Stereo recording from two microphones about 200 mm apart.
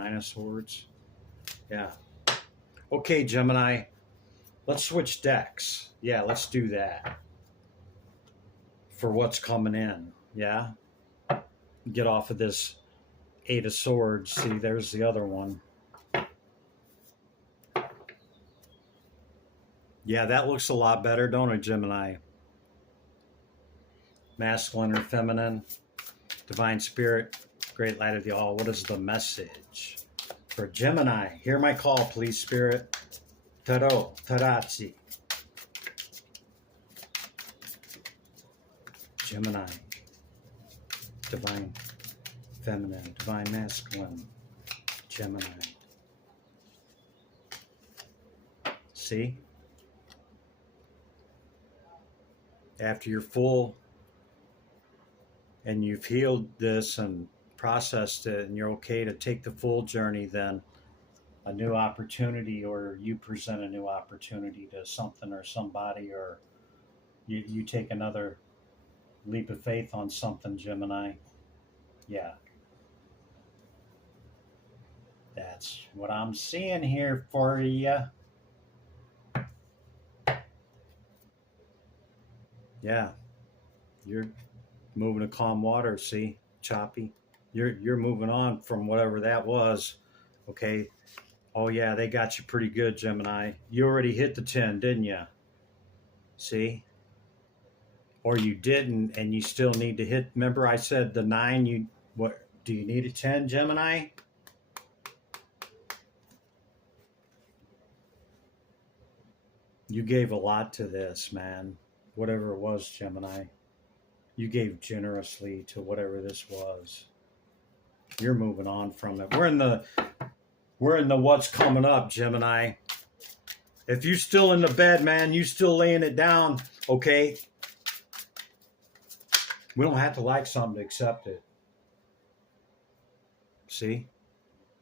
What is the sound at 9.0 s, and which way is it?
Speech, 50° left (ahead or behind).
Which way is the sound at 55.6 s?
60° left (ahead or behind).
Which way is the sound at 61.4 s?
35° left (ahead or behind).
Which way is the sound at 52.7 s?
60° left (ahead or behind).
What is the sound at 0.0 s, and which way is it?
Speech, 50° left (ahead or behind).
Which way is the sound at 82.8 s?
55° left (ahead or behind).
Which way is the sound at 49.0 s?
50° left (ahead or behind).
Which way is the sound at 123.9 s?
55° left (ahead or behind).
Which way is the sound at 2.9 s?
55° left (ahead or behind).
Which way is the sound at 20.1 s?
60° left (ahead or behind).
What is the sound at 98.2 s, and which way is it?
Speech, 50° left (ahead or behind).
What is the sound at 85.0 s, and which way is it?
Speech, 55° left (ahead or behind).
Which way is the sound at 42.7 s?
50° left (ahead or behind).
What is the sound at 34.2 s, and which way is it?
Speech, 50° left (ahead or behind).